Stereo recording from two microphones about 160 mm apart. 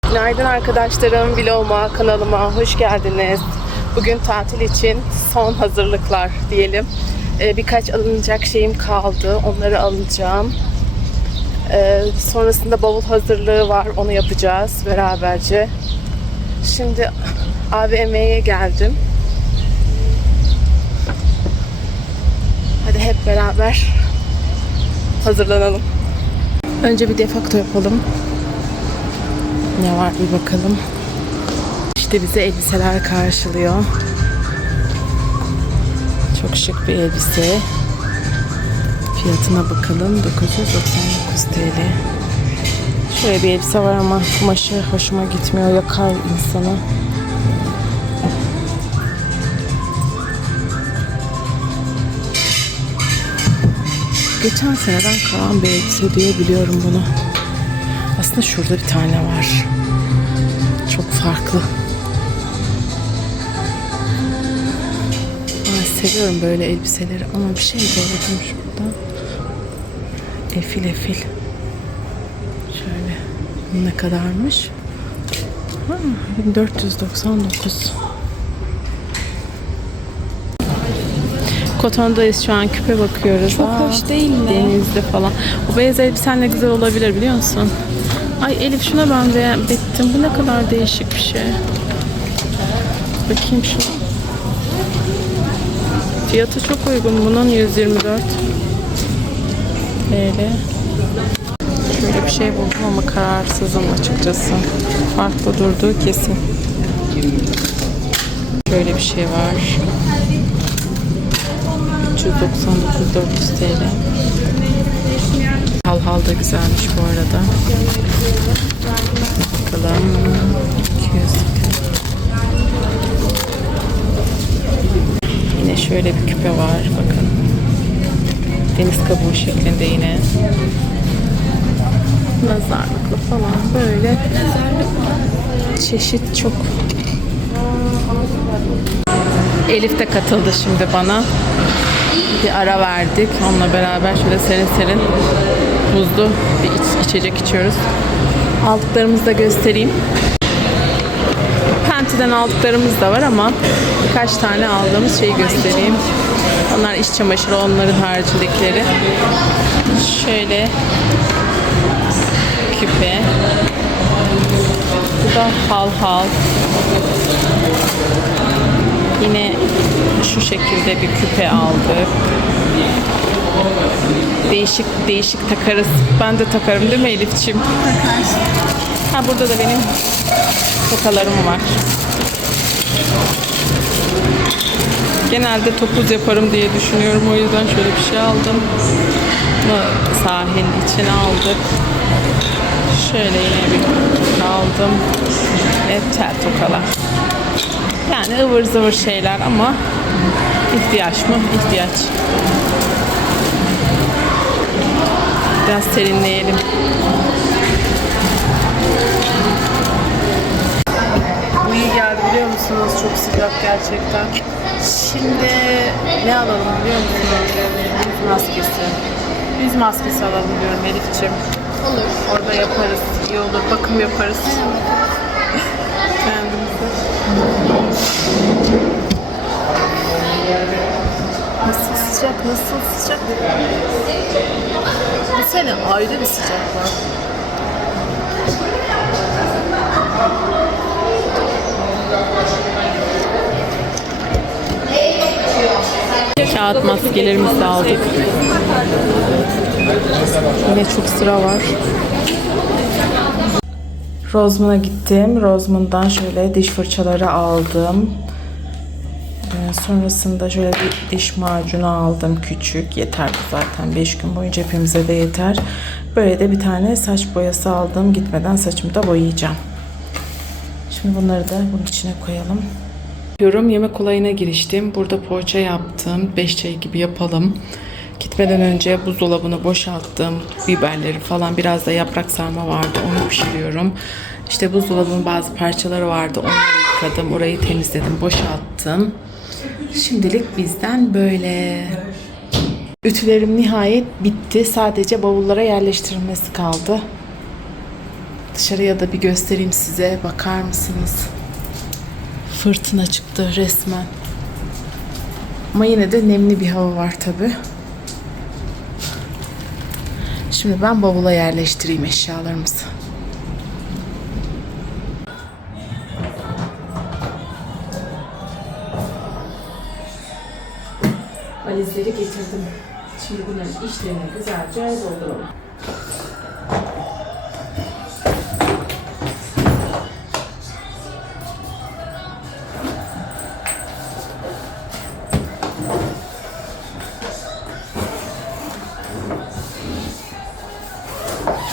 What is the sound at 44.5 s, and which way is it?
Speech, 15° left (ahead or behind).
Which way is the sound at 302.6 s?
50° left (ahead or behind).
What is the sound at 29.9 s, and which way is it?
Speech, 5° left (ahead or behind).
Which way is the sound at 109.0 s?
Centre (ahead or behind).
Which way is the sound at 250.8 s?
20° left (ahead or behind).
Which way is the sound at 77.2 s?
30° left (ahead or behind).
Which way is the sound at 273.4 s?
10° left (ahead or behind).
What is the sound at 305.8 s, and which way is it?
Speech, 20° left (ahead or behind).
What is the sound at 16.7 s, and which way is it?
Speech, 15° left (ahead or behind).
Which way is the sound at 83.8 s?
40° right (ahead or behind).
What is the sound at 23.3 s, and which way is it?
Speech, centre (ahead or behind).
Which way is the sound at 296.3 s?
15° left (ahead or behind).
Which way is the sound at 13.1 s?
Centre (ahead or behind).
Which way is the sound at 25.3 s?
10° left (ahead or behind).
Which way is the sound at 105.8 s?
15° left (ahead or behind).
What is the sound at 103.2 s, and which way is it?
Speech, centre (ahead or behind).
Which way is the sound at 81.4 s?
5° left (ahead or behind).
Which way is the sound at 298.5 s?
20° left (ahead or behind).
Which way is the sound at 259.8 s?
10° left (ahead or behind).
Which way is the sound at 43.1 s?
10° left (ahead or behind).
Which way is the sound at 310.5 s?
35° left (ahead or behind).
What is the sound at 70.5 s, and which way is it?
Speech, 15° left (ahead or behind).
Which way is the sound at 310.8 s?
20° left (ahead or behind).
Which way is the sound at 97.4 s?
10° left (ahead or behind).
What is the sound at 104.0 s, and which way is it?
Speech, 20° left (ahead or behind).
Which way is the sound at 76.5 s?
15° left (ahead or behind).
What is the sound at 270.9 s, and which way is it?
Speech, 15° left (ahead or behind).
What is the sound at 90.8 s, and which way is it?
Speech, 5° left (ahead or behind).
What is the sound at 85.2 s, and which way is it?
Speech, 10° left (ahead or behind).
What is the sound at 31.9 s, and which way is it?
Speech, 10° left (ahead or behind).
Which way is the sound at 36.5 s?
25° left (ahead or behind).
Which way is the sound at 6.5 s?
10° left (ahead or behind).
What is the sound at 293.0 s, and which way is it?
Speech, 15° left (ahead or behind).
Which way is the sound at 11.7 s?
10° left (ahead or behind).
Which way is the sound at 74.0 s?
20° left (ahead or behind).